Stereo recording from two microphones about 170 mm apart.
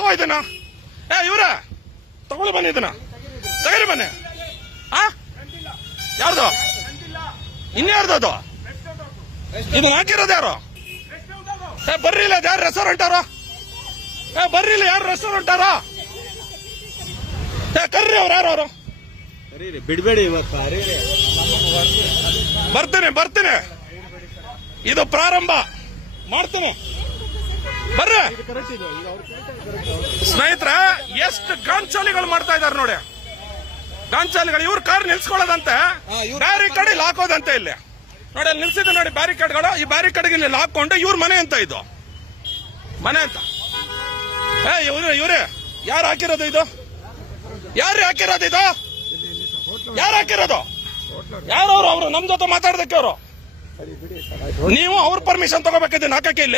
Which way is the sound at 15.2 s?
20° right (ahead or behind).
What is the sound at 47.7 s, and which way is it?
A man's voice, 10° right (ahead or behind).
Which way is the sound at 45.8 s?
25° right (ahead or behind).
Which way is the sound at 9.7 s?
45° right (ahead or behind).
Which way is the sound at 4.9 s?
15° right (ahead or behind).